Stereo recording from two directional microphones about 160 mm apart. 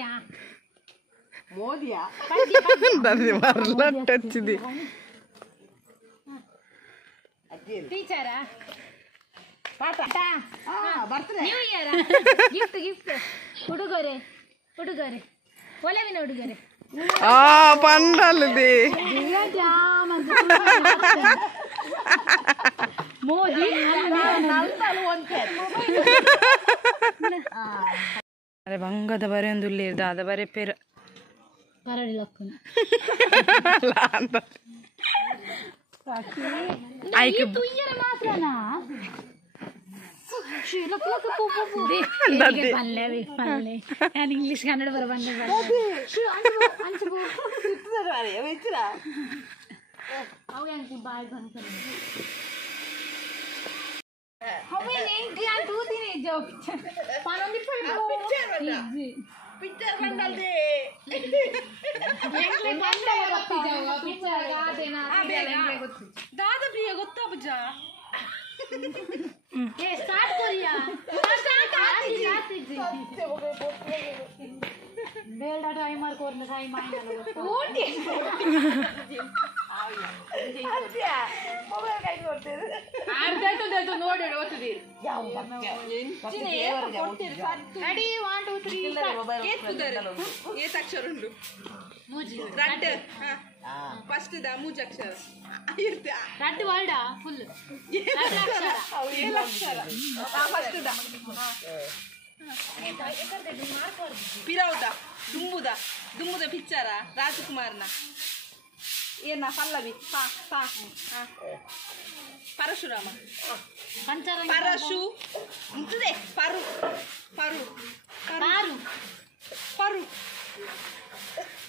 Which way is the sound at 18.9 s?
40° right (ahead or behind).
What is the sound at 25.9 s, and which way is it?
Snicker, 10° left (ahead or behind).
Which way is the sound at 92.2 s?
90° left.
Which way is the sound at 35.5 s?
40° right (ahead or behind).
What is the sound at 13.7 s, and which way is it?
Speech, 35° left (ahead or behind).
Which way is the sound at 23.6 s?
65° right (ahead or behind).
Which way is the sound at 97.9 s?
90° left.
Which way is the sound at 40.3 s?
5° left (ahead or behind).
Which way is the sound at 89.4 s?
75° left (ahead or behind).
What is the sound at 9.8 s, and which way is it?
A woman's voice, 60° left (ahead or behind).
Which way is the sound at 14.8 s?
55° left (ahead or behind).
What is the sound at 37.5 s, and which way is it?
A woman's voice, 90° left.